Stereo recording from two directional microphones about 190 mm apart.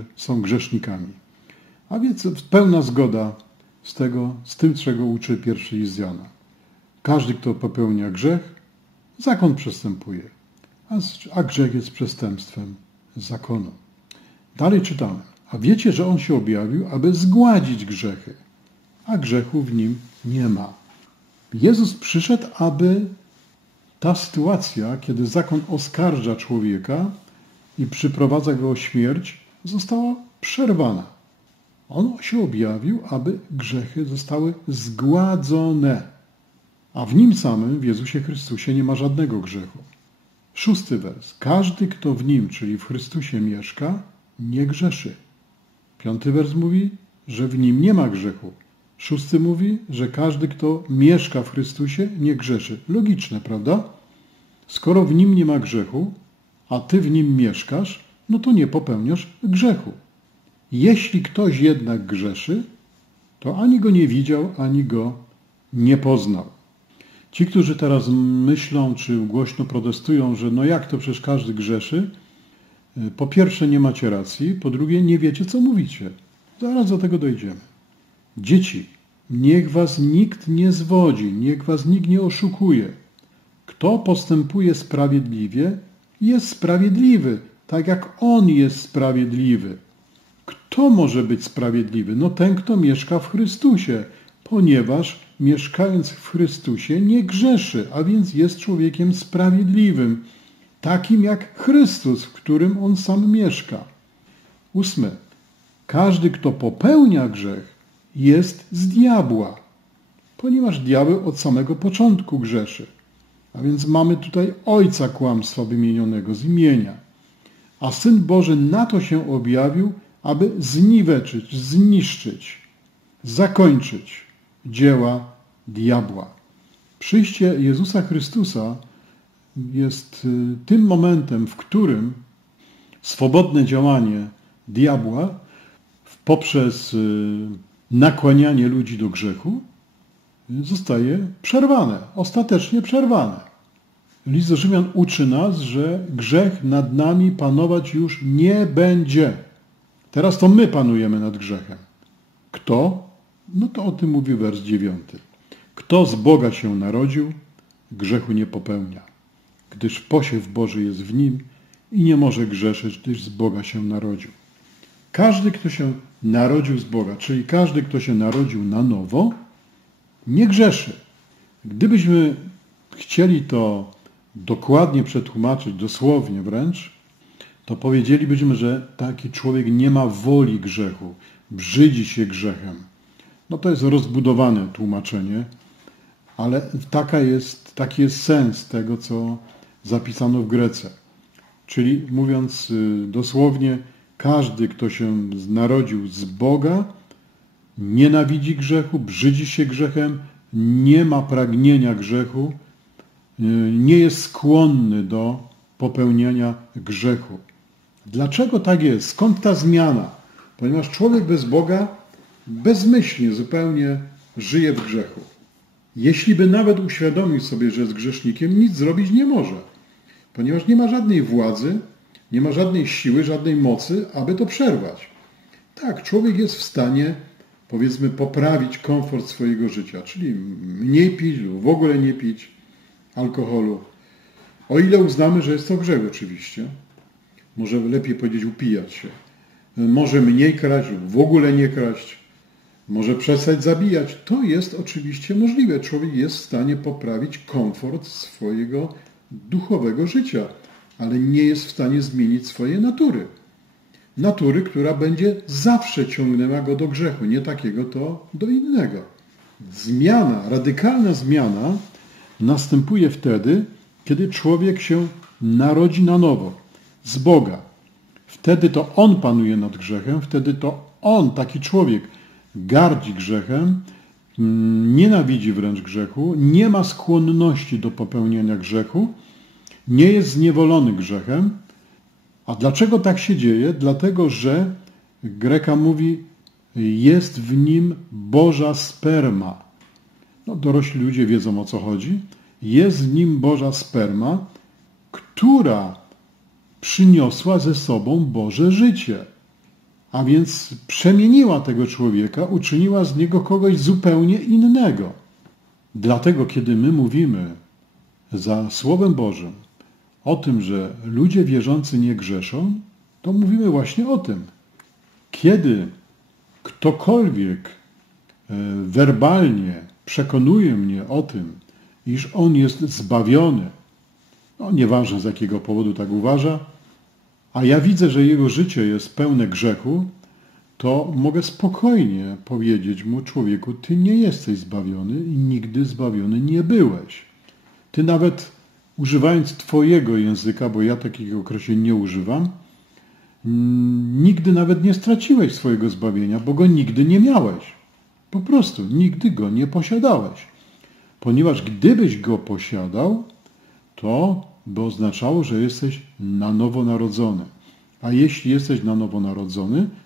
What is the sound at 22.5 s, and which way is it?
Speech, 35° left (ahead or behind).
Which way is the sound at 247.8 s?
50° left (ahead or behind).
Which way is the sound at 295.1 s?
35° left (ahead or behind).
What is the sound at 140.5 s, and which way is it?
Speech, 35° left (ahead or behind).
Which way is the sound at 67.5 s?
35° left (ahead or behind).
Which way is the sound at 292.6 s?
35° left (ahead or behind).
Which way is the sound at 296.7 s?
30° left (ahead or behind).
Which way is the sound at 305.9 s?
35° left (ahead or behind).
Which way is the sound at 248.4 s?
60° left (ahead or behind).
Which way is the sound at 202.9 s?
35° left (ahead or behind).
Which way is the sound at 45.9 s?
35° left (ahead or behind).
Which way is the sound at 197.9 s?
35° left (ahead or behind).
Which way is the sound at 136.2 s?
35° left (ahead or behind).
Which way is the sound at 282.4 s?
35° left (ahead or behind).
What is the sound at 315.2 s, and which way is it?
Speech, 35° left (ahead or behind).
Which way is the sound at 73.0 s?
35° left (ahead or behind).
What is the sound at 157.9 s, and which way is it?
Speech, 40° left (ahead or behind).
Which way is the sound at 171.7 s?
35° left (ahead or behind).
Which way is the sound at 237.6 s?
55° left (ahead or behind).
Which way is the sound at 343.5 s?
30° left (ahead or behind).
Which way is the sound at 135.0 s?
35° left (ahead or behind).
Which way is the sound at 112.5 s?
40° left (ahead or behind).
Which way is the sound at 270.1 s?
35° left (ahead or behind).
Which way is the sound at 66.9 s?
35° left (ahead or behind).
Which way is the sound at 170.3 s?
35° left (ahead or behind).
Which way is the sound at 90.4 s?
35° left (ahead or behind).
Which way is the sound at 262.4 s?
35° left (ahead or behind).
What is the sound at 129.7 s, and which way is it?
Speech, 35° left (ahead or behind).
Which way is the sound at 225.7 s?
60° left (ahead or behind).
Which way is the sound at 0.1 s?
35° left (ahead or behind).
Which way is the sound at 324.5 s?
35° left (ahead or behind).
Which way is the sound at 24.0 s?
35° left (ahead or behind).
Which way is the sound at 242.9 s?
55° left (ahead or behind).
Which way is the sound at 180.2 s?
30° left (ahead or behind).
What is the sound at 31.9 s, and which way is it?
Speech, 35° left (ahead or behind).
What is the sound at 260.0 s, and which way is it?
Speech, 60° left (ahead or behind).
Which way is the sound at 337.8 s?
35° left (ahead or behind).